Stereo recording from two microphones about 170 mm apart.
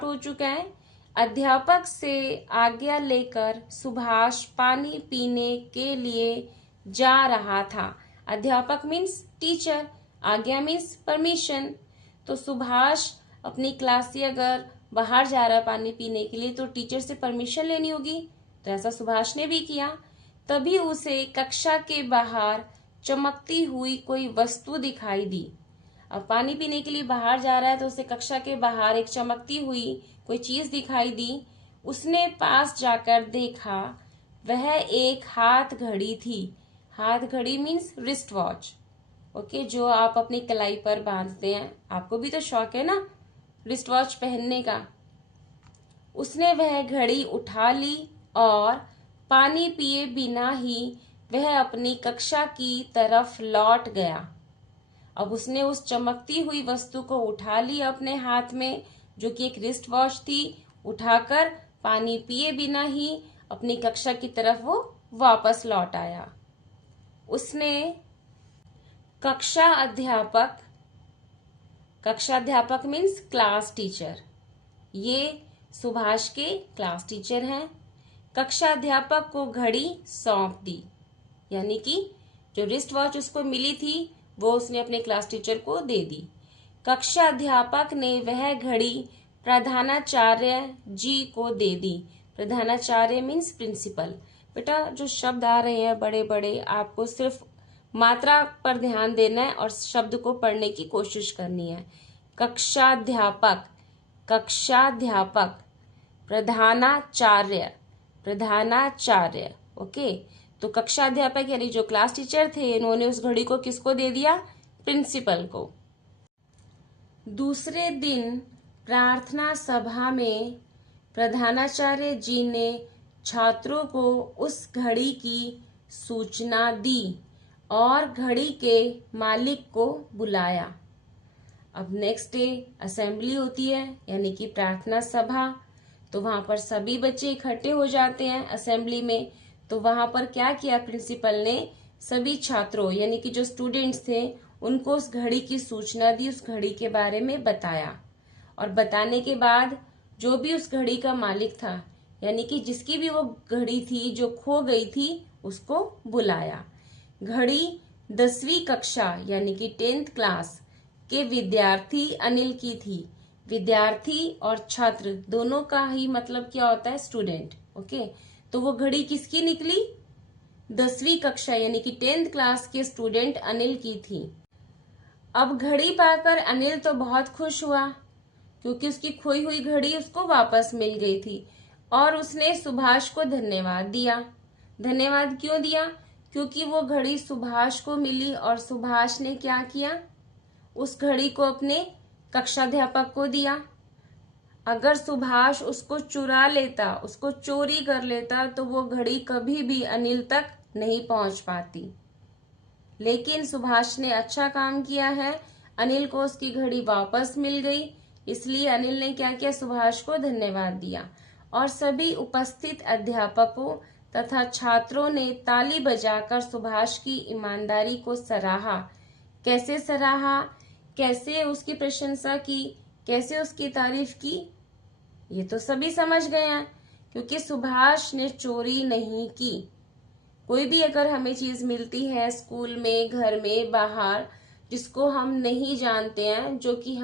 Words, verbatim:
हो चुका है। अध्यापक से आज्ञा लेकर सुभाष पानी पीने के लिए जा रहा था। अध्यापक मीन्स टीचर, आज्ञा मीन्स परमिशन। तो सुभाष अपनी क्लास से अगर बाहर जा रहा है पानी पीने के लिए तो टीचर से परमिशन लेनी होगी, तो ऐसा सुभाष ने भी किया। तभी उसे कक्षा के बाहर चमकती हुई कोई वस्तु दिखाई दी। अब पानी पीने के लिए बाहर जा रहा है तो उसे कक्षा के बाहर एक चमकती हुई कोई चीज दिखाई दी। उसने पास जाकर देखा, वह एक हाथ घड़ी थी। हाथ घड़ी मीन्स रिस्ट वॉच, ओके, जो आप अपनी कलाई पर बांधते हैं। आपको भी तो शौक है ना रिस्ट वॉच पहनने का। उसने वह घड़ी उठा ली और पानी पिए बिना ही वह अपनी कक्षा की तरफ लौट गया। अब उसने उस चमकती हुई वस्तु को उठा ली अपने हाथ में, जो कि एक रिस्ट वॉच थी। उठाकर पानी पिए बिना ही अपनी कक्षा की तरफ वो वापस लौट आया। उसने कक्षा अध्यापक, कक्षा अध्यापक मीन्स क्लास टीचर, ये सुभाष के क्लास टीचर हैं। कक्षा अध्यापक को घड़ी सौंप दी, यानी कि जो रिस्ट वॉच उसको मिली थी वो उसने अपने क्लास टीचर को दे दी। कक्षा अध्यापक ने वह घड़ी प्रधानाचार्य जी को दे दी। प्रधानाचार्य मीन्स प्रिंसिपल। बेटा जो शब्द आ रहे हैं बड़े बड़े, आपको सिर्फ मात्रा पर ध्यान देना है और शब्द को पढ़ने की कोशिश करनी है। कक्षाध्यापक, कक्षाध्यापक, प्रधानाचार्य, प्रधानाचार्य, ओके। तो कक्षाध्यापक यानी जो क्लास टीचर थे, इन्होंने उस घड़ी को किसको दे दिया? प्रिंसिपल को। दूसरे दिन प्रार्थना सभा में प्रधानाचार्य जी ने छात्रों को उस घड़ी की सूचना दी और घड़ी के मालिक को बुलाया। अब नेक्स्ट डे असेंबली होती है, यानी कि प्रार्थना सभा। तो वहां पर सभी बच्चे इकट्ठे हो जाते हैं असेंबली में। तो वहां पर क्या किया प्रिंसिपल ने? सभी छात्रों यानी कि जो स्टूडेंट्स थे उनको उस घड़ी की सूचना दी, उस घड़ी के बारे में बताया। और बताने के बाद जो भी उस घड़ी का मालिक था, यानी कि जिसकी भी वो घड़ी थी जो खो गई थी, उसको बुलाया। घड़ी दसवीं कक्षा यानी कि टेंथ क्लास के विद्यार्थी अनिल की थी। विद्यार्थी और छात्र दोनों का ही मतलब क्या होता है? Student, okay. तो वो घड़ी किसकी निकली? दसवीं कक्षा यानी कि टेंथ क्लास के स्टूडेंट अनिल की थी। अब घड़ी पाकर अनिल तो बहुत खुश हुआ, क्योंकि उसकी खोई हुई घड़ी उसको वापस मिल गई थी। और उसने सुभाष को धन्यवाद दिया। धन्यवाद क्यों दिया? क्योंकि वो घड़ी सुभाष को मिली और सुभाष ने क्या किया? उस घड़ी को अपने कक्षाध्यापक को दिया। अगर सुभाष उसको चुरा लेता, उसको चोरी कर लेता, तो वो घड़ी कभी भी अनिल तक नहीं पहुंच पाती। लेकिन सुभाष ने अच्छा काम किया है, अनिल को उसकी घड़ी वापस मिल गई। इसलिए अनिल ने क्या किया? सुभाष को धन्यवाद दिया। और सभी उपस्थित अध्यापकों तथा छात्रों ने ताली बजाकर सुभाष की ईमानदारी को सराहा। कैसे सराहा? कैसे उसकी प्रशंसा की, कैसे उसकी तारीफ की, ये तो सभी समझ गए हैं। क्योंकि सुभाष ने चोरी नहीं की। कोई भी अगर हमें चीज मिलती है स्कूल में, घर में, बाहर, जिसको हम नहीं जानते हैं, जो कि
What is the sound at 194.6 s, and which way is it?
A woman's voice, 20° left (ahead or behind).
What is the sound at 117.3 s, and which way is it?
A woman's voice, 30° left (ahead or behind).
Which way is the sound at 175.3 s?
25° left (ahead or behind).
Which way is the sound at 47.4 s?
25° left (ahead or behind).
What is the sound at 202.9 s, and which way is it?
A woman's voice, 20° left (ahead or behind).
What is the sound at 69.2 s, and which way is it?
A woman's voice, 30° left (ahead or behind).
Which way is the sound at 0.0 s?
25° left (ahead or behind).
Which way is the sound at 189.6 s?
20° left (ahead or behind).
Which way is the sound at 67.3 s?
25° left (ahead or behind).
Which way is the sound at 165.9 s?
25° left (ahead or behind).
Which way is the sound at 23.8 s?
25° left (ahead or behind).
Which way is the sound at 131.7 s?
25° left (ahead or behind).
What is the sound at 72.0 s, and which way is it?
A woman's voice, 30° left (ahead or behind).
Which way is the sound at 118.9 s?
25° left (ahead or behind).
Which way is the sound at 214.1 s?
20° left (ahead or behind).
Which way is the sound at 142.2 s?
25° left (ahead or behind).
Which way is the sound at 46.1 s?
25° left (ahead or behind).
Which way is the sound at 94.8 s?
30° left (ahead or behind).